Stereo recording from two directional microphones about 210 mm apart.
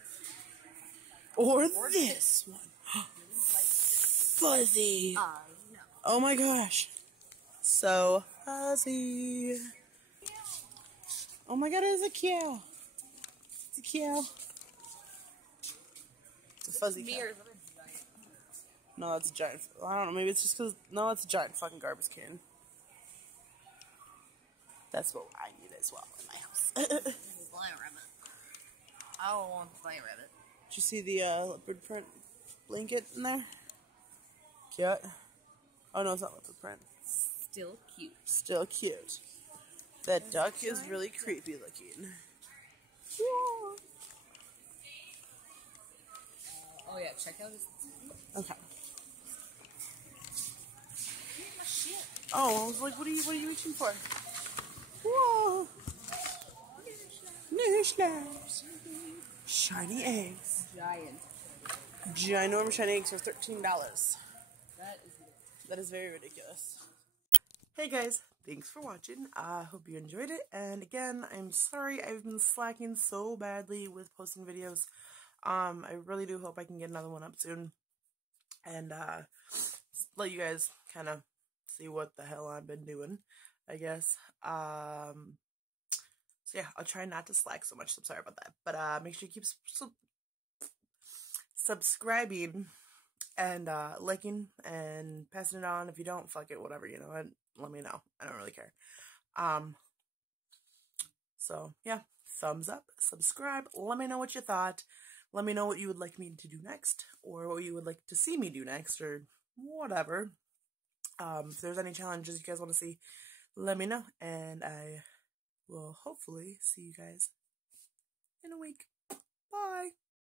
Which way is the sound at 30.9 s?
25° right (ahead or behind).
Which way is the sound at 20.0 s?
25° right (ahead or behind).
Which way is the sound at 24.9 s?
15° right (ahead or behind).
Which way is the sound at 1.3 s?
30° right (ahead or behind).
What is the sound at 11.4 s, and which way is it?
Speech, 30° right (ahead or behind).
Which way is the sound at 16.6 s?
15° right (ahead or behind).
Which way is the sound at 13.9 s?
30° right (ahead or behind).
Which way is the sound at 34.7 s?
15° right (ahead or behind).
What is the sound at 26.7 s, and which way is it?
A woman's voice, 30° right (ahead or behind).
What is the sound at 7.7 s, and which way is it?
Speech, centre (ahead or behind).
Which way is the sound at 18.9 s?
30° right (ahead or behind).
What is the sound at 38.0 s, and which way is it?
Speech, 15° right (ahead or behind).